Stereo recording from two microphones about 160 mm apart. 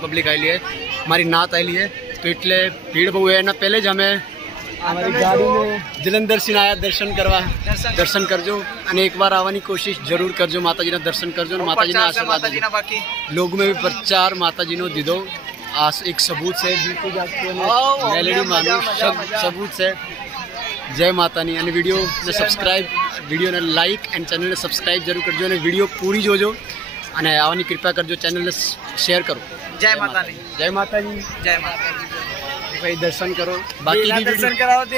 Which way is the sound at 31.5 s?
35° left (ahead or behind).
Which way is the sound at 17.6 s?
5° left (ahead or behind).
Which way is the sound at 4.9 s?
25° right (ahead or behind).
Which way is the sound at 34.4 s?
15° left (ahead or behind).